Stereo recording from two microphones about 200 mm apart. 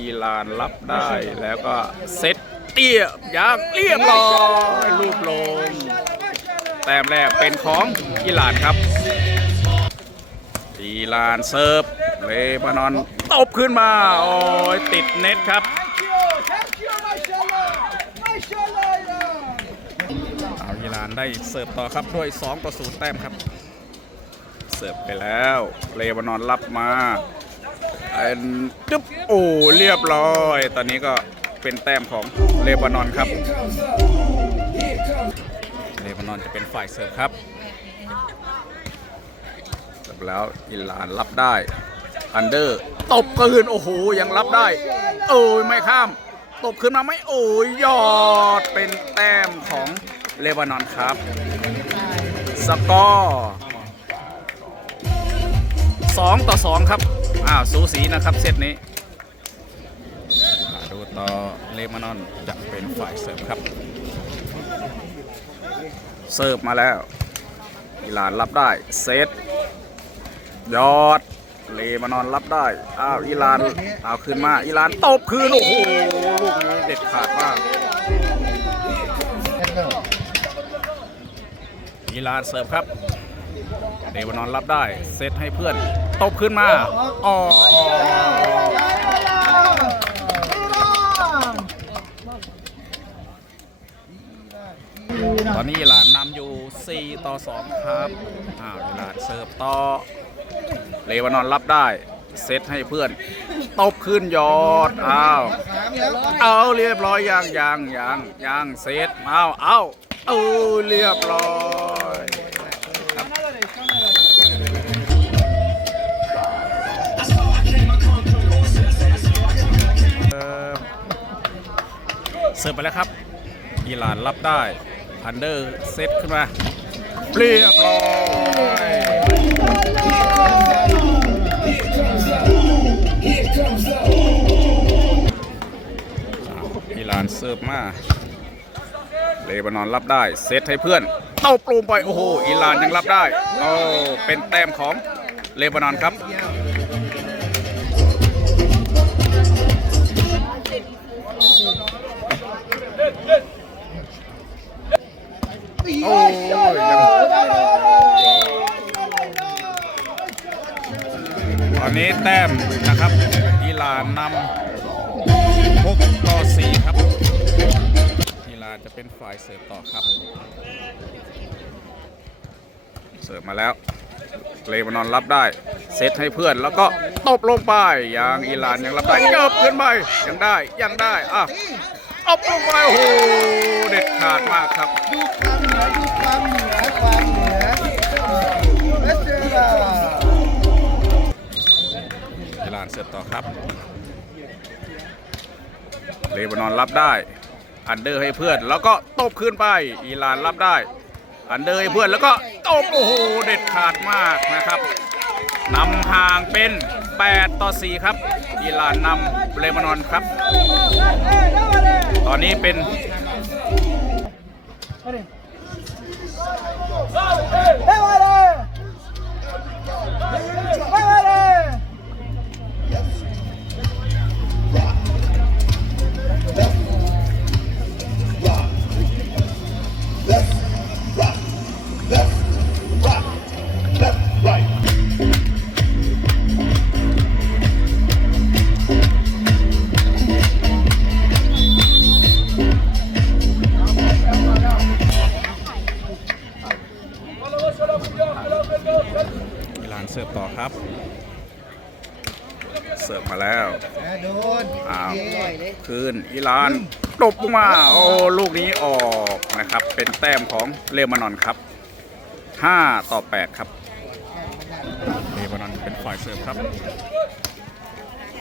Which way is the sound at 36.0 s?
Centre (ahead or behind).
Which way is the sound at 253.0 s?
10° right (ahead or behind).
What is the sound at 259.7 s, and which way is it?
Speech, 60° right (ahead or behind).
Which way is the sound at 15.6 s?
65° right (ahead or behind).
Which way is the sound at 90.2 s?
15° right (ahead or behind).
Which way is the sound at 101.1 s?
5° right (ahead or behind).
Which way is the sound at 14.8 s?
75° right (ahead or behind).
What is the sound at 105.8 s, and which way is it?
Speech, 65° right (ahead or behind).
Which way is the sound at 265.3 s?
Centre (ahead or behind).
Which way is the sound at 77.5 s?
65° right (ahead or behind).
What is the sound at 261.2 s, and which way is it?
Speech, 10° right (ahead or behind).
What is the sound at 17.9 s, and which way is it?
Chop, 65° right (ahead or behind).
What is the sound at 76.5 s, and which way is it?
Speech, 65° right (ahead or behind).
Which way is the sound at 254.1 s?
65° right (ahead or behind).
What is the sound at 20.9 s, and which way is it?
Speech, 10° right (ahead or behind).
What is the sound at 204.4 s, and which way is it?
Run, 55° right (ahead or behind).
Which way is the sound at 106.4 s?
Centre (ahead or behind).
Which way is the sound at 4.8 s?
45° right (ahead or behind).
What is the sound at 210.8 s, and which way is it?
Speech, 65° right (ahead or behind).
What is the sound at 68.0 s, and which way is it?
Speech, 15° right (ahead or behind).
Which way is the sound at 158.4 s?
65° right (ahead or behind).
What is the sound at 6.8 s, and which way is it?
A man's voice, 5° right (ahead or behind).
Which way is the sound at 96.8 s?
5° right (ahead or behind).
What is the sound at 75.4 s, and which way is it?
Speech, 50° right (ahead or behind).